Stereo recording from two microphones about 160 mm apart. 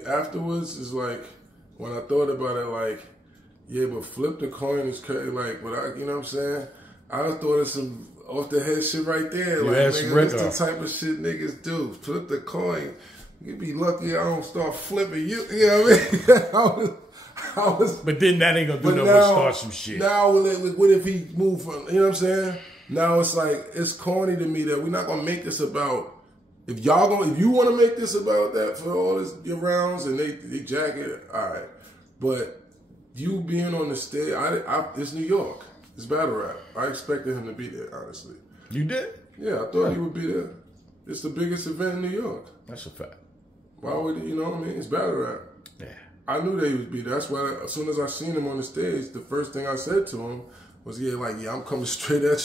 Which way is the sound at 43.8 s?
10° right (ahead or behind).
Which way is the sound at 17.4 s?
15° right (ahead or behind).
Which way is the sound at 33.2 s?
10° right (ahead or behind).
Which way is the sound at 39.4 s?
5° right (ahead or behind).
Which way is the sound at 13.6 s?
15° right (ahead or behind).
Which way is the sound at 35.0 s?
10° right (ahead or behind).